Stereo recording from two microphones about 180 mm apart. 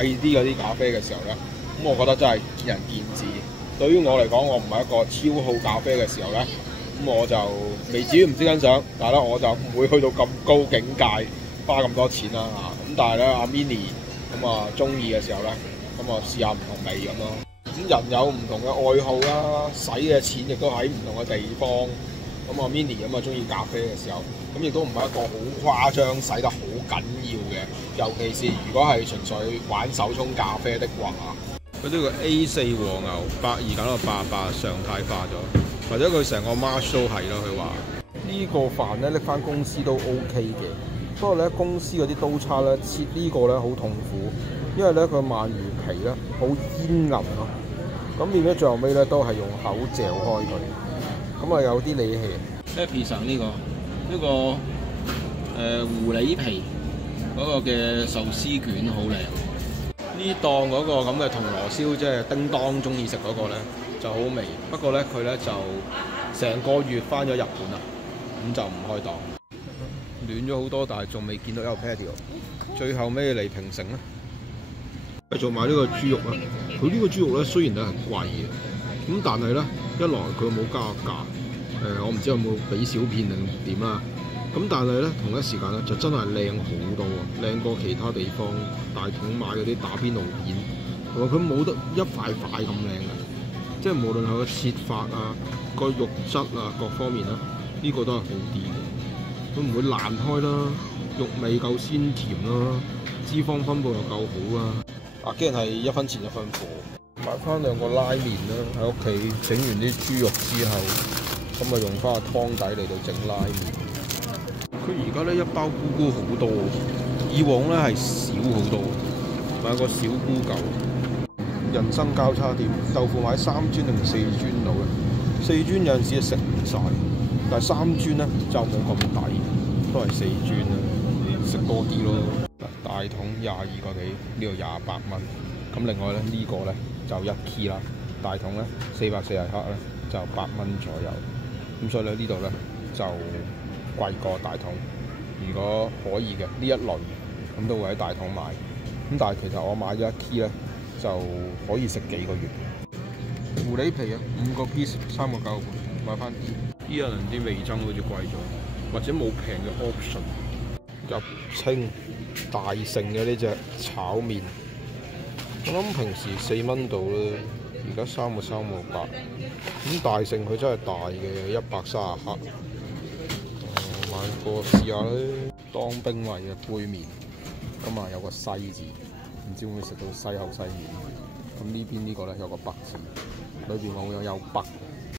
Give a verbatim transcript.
啲嗰啲咖啡嘅時候咧，咁我覺得真係見仁見智。對於我嚟講，我唔係一個超好咖啡嘅時候咧，咁我就未至於唔識欣賞，但係咧我就唔會去到咁高境界，花咁多錢啦嚇。咁但係咧阿 Mini 咁啊中意嘅時候咧，咁啊試下唔同味咁咯。咁人有唔同嘅愛好啦，使嘅錢亦都喺唔同嘅地方。咁啊 Mini 咁啊中意咖啡嘅時候，咁亦都唔係一個好誇張使得好緊要嘅，尤其是如果係純粹玩手沖咖啡的話。佢呢個 A 四和牛百二減到八八常態化咗，或者佢成個 March 都係咯。佢話呢個飯咧拎翻公司都 OK 嘅，不過咧公司嗰啲刀叉咧切呢個咧好痛苦，因為咧佢鰻魚皮咧好煙韌咯，咁變咗最後尾咧都係用口嚼開佢，咁啊有啲理氣。Happy 上呢個呢、這個誒、呃、狐狸皮嗰個嘅壽司卷好靚。呢檔嗰個咁嘅銅鑼燒，即係叮當中意食嗰個咧就好味，不過咧佢咧就成個月翻咗日本啦，咁就唔開檔。暖咗好多，但係仲未見到有 patio， 最後尾嚟平城咧，繼續買呢個豬肉啦。佢呢個豬肉咧雖然咧係貴嘅，咁但係咧一來佢冇加價，誒、呃、我唔知有冇俾小片定點啦。咁但係咧，同一時間咧就真係靚好多喎，靚過其他地方大統買嗰啲打邊爐片，同埋佢冇得一塊塊咁靚嘅，即係無論係個切法啊、個肉質啊各方面咧，呢、呢個都係好啲嘅，佢唔會爛開啦，肉味夠鮮甜啦，脂肪分佈又夠好啊！啊，既然係一分錢一分貨，買翻兩個拉麵啦，喺屋企整完啲豬肉之後，咁啊用翻個湯底嚟到整拉麵。佢而家咧一包菇菇好多，以往咧係少好多，買個小菇嚿。人生交叉點，豆腐買三磚定四磚到嘅？四磚有陣時食唔晒，但係三磚咧就冇咁抵，都係四磚啦，食多啲咯。大桶廿二個幾，呢度廿八蚊。咁另外咧呢、呢個咧就一 key 啦，大桶咧四百四十克咧就八蚊左右。咁所以咧呢度咧就貴過大桶，如果可以嘅呢一類，咁都會喺大桶買。咁但係其實我買咗一 key 咧，就可以食幾個月。狐狸皮啊，五個 piece 三個九，買翻啲。呢一輪啲味噌好似貴咗，或者冇平嘅 option。入清大盛嘅呢隻炒麵，我諗平時四蚊到啦，而家三個三個八。咁大盛佢真係大嘅，一百三十克。買個試下咧，當兵衛嘅杯麵，咁啊有個西字，唔知會唔會食到西口西面。咁呢邊呢個咧有個北字，裏邊我會有有北。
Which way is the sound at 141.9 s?
10° right (ahead or behind).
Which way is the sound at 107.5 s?
15° right (ahead or behind).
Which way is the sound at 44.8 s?
10° right (ahead or behind).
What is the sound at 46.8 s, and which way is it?
Speech, 5° right (ahead or behind).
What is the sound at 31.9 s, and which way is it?
Speech, centre (ahead or behind).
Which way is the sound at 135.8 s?
10° right (ahead or behind).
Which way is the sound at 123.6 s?
40° right (ahead or behind).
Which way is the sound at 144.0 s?
15° right (ahead or behind).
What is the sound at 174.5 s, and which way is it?
Speech, 5° left (ahead or behind).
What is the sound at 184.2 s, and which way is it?
Speech, 15° right (ahead or behind).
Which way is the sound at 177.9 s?
15° right (ahead or behind).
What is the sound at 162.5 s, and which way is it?
Speech, centre (ahead or behind).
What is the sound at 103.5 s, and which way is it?
A man's voice, 5° left (ahead or behind).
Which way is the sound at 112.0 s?
15° right (ahead or behind).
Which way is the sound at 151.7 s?
15° right (ahead or behind).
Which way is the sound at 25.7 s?
Centre (ahead or behind).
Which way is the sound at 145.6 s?
10° right (ahead or behind).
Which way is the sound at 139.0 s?
10° right (ahead or behind).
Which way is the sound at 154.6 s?
Centre (ahead or behind).